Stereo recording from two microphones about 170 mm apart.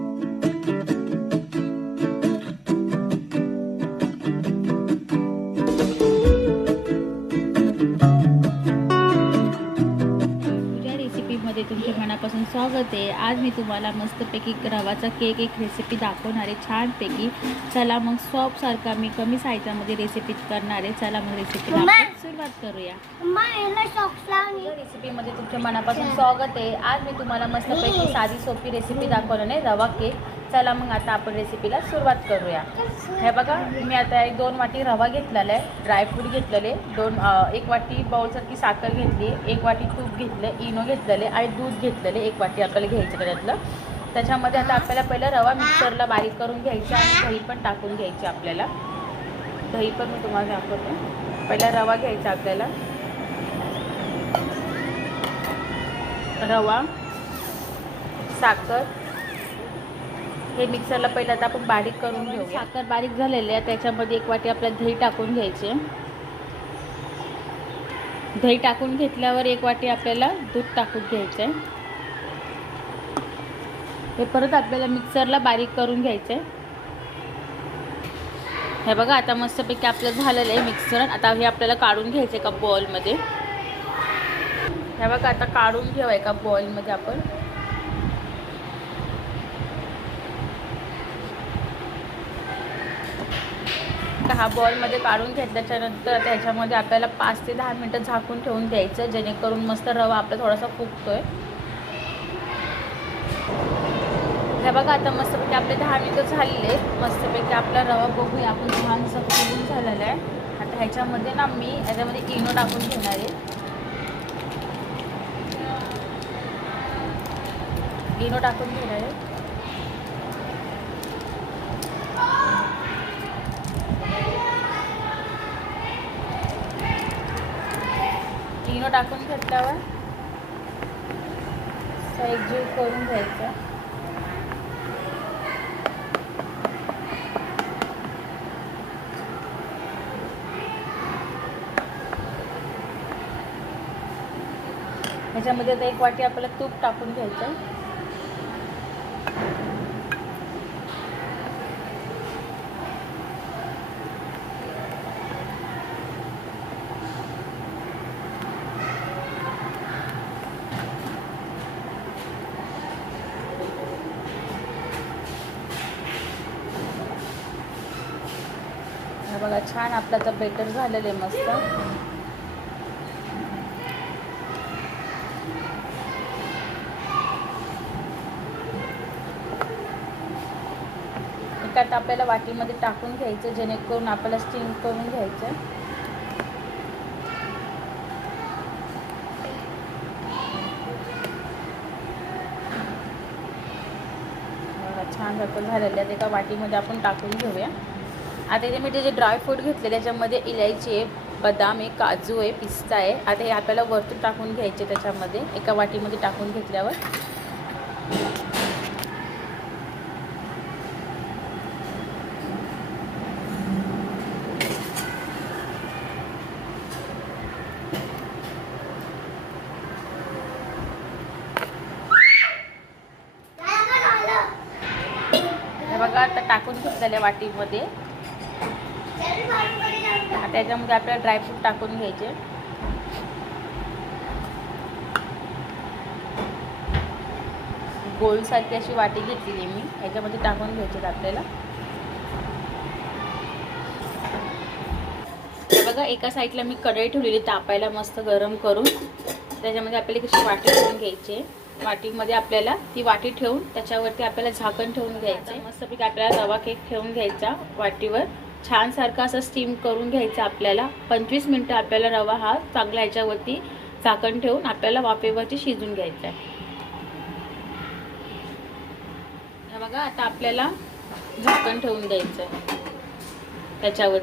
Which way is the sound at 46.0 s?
5° right (ahead or behind).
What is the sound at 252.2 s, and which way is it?
A woman's voice, centre (ahead or behind).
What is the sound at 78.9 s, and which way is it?
A woman's voice, centre (ahead or behind).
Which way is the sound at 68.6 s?
Centre (ahead or behind).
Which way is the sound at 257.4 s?
5° left (ahead or behind).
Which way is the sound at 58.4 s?
5° left (ahead or behind).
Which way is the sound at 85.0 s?
5° left (ahead or behind).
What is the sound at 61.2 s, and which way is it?
A woman's voice, 5° right (ahead or behind).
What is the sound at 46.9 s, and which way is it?
A woman's voice, 40° left (ahead or behind).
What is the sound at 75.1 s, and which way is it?
A woman's voice, 5° right (ahead or behind).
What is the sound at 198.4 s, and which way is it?
A woman's voice, 5° right (ahead or behind).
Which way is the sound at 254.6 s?
5° left (ahead or behind).